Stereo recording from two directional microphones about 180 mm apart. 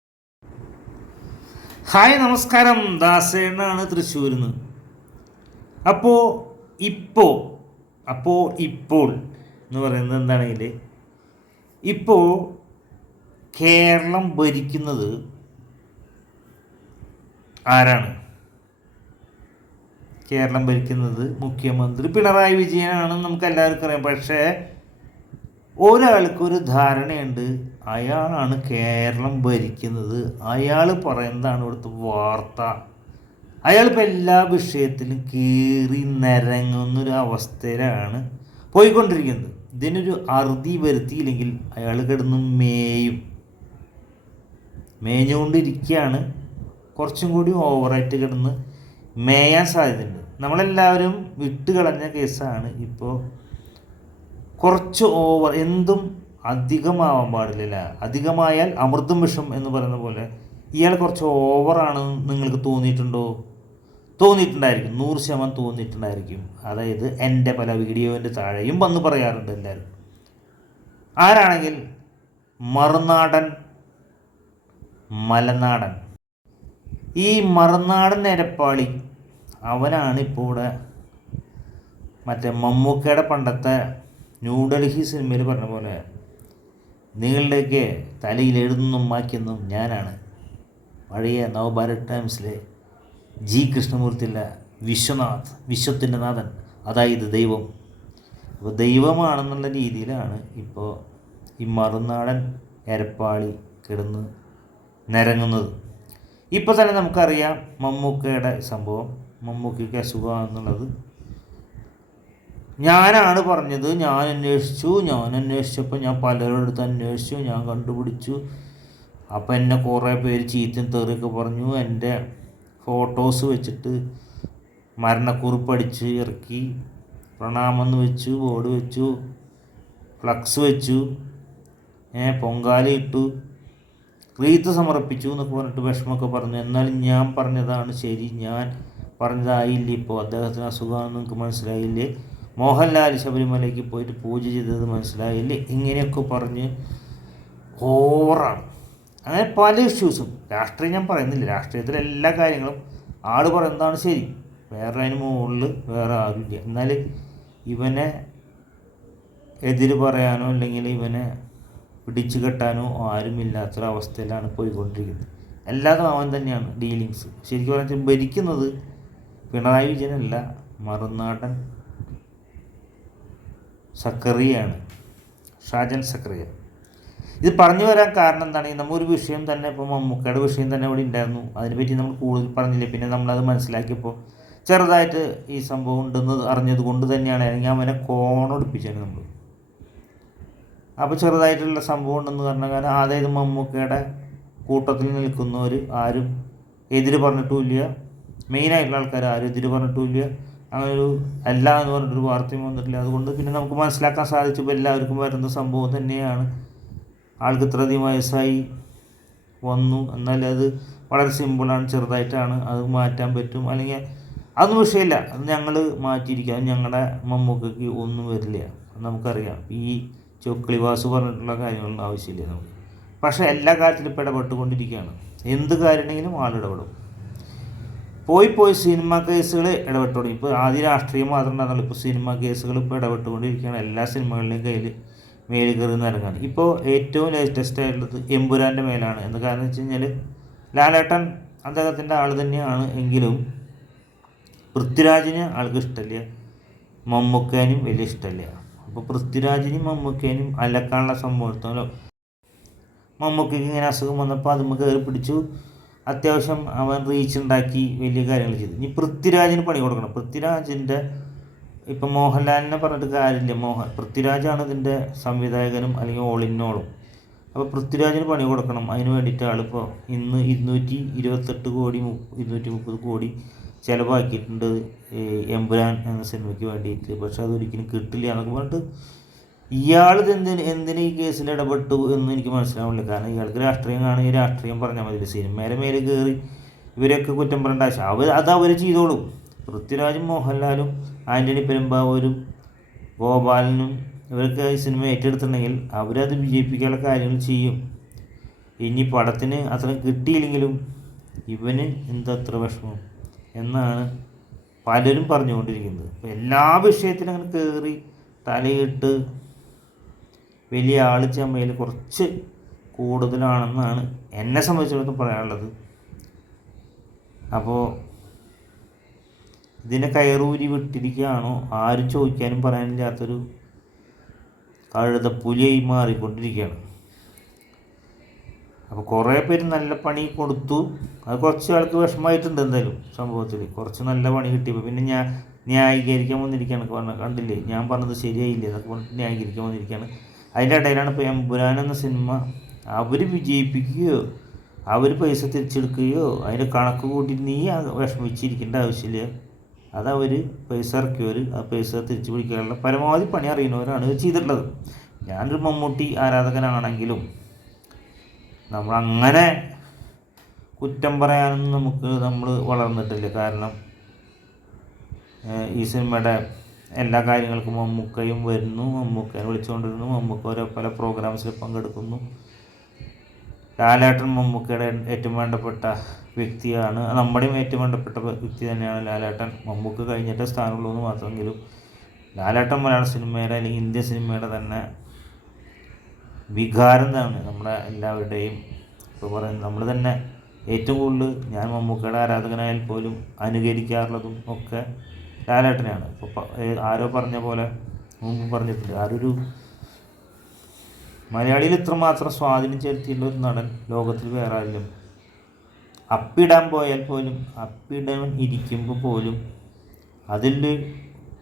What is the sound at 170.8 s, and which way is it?
Speech, 20° left (ahead or behind).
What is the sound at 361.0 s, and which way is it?
Speech, 15° left (ahead or behind).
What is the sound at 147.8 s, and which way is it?
Speech, 15° left (ahead or behind).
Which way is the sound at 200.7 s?
20° right (ahead or behind).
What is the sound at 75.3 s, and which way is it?
Speech, 20° right (ahead or behind).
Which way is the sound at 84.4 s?
15° left (ahead or behind).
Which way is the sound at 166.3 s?
20° right (ahead or behind).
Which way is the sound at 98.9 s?
15° left (ahead or behind).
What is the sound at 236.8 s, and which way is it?
A man's voice, 20° right (ahead or behind).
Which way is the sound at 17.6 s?
15° right (ahead or behind).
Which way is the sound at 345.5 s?
20° right (ahead or behind).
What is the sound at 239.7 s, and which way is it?
A man's voice, 20° right (ahead or behind).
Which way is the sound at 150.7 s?
20° right (ahead or behind).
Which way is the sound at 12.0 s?
20° left (ahead or behind).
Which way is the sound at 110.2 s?
20° left (ahead or behind).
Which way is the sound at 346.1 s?
15° left (ahead or behind).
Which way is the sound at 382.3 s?
15° right (ahead or behind).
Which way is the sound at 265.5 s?
15° left (ahead or behind).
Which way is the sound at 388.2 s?
20° right (ahead or behind).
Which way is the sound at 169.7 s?
20° right (ahead or behind).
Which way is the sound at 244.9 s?
20° right (ahead or behind).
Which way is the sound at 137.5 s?
20° right (ahead or behind).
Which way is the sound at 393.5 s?
20° right (ahead or behind).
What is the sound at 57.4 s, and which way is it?
A man's voice, 20° right (ahead or behind).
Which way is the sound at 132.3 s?
20° left (ahead or behind).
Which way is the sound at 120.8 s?
15° left (ahead or behind).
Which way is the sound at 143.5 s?
20° right (ahead or behind).